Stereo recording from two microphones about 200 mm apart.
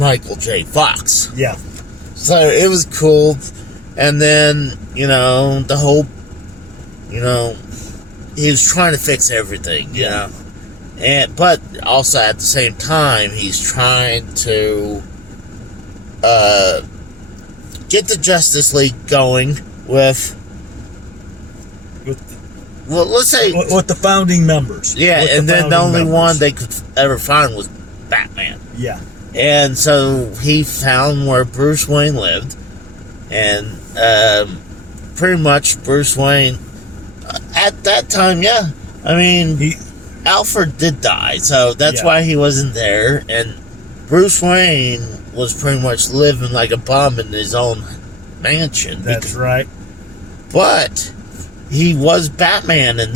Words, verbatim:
Michael J. Fox. Yeah. So it was cool. And then, you know, the whole, you know, he was trying to fix everything, you yeah. know. And but also at the same time, he's trying to uh, get the Justice League going with, with well, let's say with, with the founding members. Yeah, and the then the only members. one they could ever find was Batman. Yeah, and so he found where Bruce Wayne lived, and um, pretty much Bruce Wayne uh, at that time, yeah, I mean. He, Alfred did die, so that's yeah. why he wasn't there, and Bruce Wayne was pretty much living like a bum in his own mansion. That's because, right. But he was Batman, and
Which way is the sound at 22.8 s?
15° left (ahead or behind).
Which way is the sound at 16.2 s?
20° left (ahead or behind).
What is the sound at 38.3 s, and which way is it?
A man's voice, 10° left (ahead or behind).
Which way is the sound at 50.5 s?
20° left (ahead or behind).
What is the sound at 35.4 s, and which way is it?
A man's voice, 15° left (ahead or behind).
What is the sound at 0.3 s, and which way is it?
Speech, 20° left (ahead or behind).